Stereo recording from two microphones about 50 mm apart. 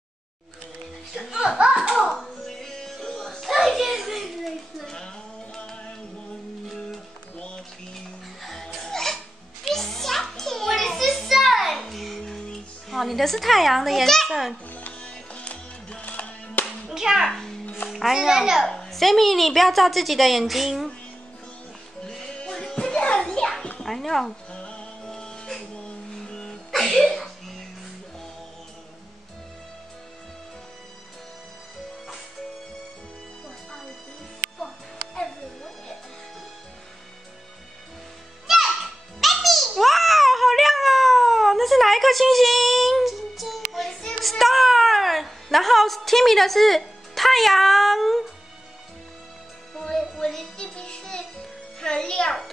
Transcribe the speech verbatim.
哦，你的是太阳的颜色。你看，哎呀 ，Sammy， 你不要照自己的眼睛。我的真的很亮。I know。哇，好亮哦！那是哪一颗星星 ？Star。然后 Timmy 的是太阳。我我的这边是很亮。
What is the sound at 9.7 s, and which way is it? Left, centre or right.
Children playing, centre.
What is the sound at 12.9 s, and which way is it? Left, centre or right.
A child's voice, centre.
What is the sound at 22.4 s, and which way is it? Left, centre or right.
Music, centre.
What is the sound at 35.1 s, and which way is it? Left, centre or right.
Music, centre.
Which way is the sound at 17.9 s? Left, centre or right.
Centre.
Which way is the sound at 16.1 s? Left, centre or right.
Left.